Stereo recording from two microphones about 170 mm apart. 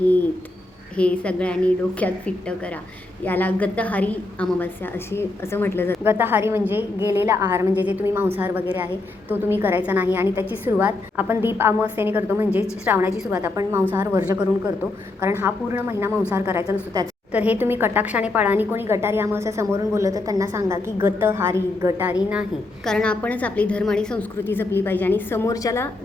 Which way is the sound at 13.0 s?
20° right (ahead or behind).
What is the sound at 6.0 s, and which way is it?
A woman's voice, 10° right (ahead or behind).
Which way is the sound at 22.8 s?
5° left (ahead or behind).